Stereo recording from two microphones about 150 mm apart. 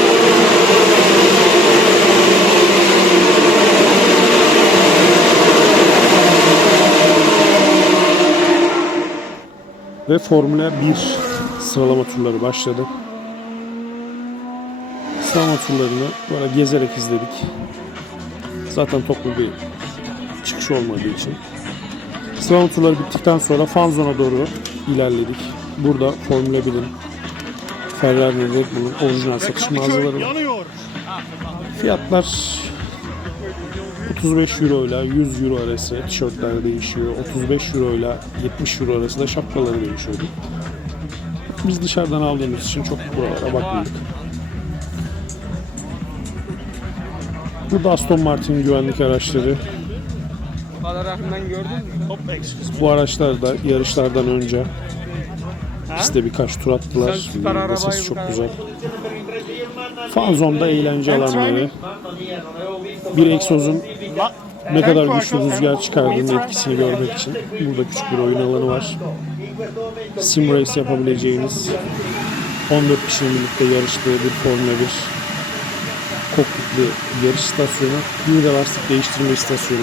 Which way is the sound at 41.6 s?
35° left (ahead or behind).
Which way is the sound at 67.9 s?
30° left (ahead or behind).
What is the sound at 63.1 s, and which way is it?
A man's voice, 40° left (ahead or behind).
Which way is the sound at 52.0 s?
35° right (ahead or behind).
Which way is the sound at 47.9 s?
35° left (ahead or behind).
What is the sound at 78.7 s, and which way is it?
A man's voice, 40° left (ahead or behind).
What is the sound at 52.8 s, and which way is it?
Speech, 35° left (ahead or behind).